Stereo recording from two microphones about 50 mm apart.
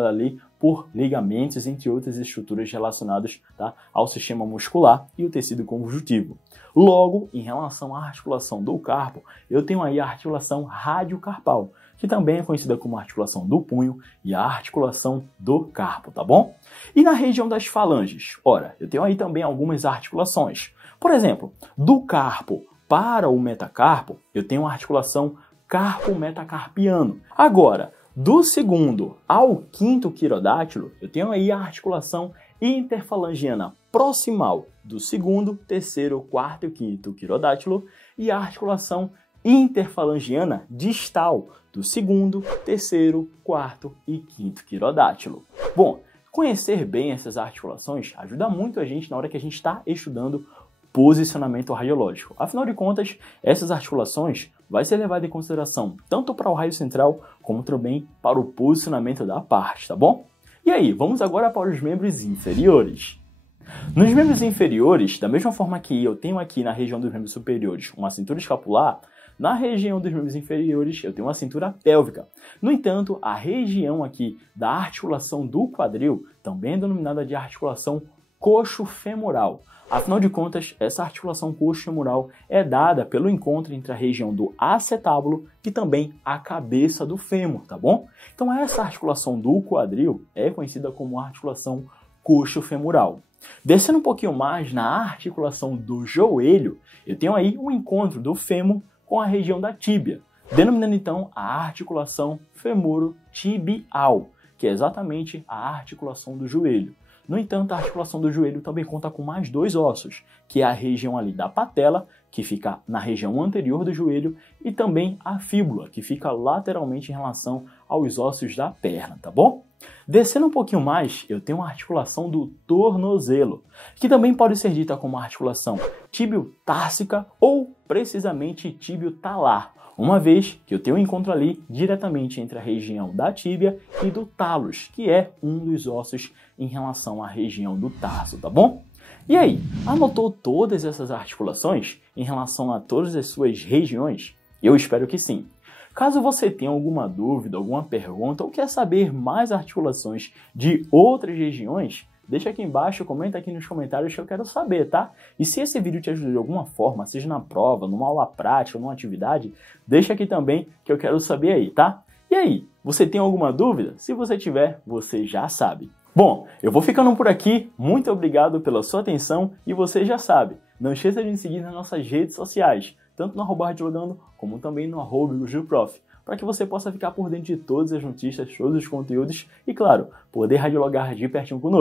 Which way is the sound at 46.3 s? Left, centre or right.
Left.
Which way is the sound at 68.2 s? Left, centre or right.
Left.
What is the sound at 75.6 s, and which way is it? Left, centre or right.
Speech, centre.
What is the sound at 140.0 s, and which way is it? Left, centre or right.
Speech, left.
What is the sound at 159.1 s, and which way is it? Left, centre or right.
Speech, left.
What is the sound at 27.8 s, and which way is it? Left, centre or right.
Speech, left.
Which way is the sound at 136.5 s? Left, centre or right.
Left.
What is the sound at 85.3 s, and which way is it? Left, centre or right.
Speech, centre.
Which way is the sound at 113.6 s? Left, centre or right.
Left.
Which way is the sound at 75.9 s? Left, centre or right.
Centre.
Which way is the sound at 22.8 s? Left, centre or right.
Left.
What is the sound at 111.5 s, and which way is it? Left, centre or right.
Speech, left.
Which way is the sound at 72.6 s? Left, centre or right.
Left.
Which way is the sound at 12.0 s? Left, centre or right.
Left.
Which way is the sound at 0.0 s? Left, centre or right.
Left.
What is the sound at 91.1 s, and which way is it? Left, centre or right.
Speech, left.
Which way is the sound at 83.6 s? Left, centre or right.
Left.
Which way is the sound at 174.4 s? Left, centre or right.
Centre.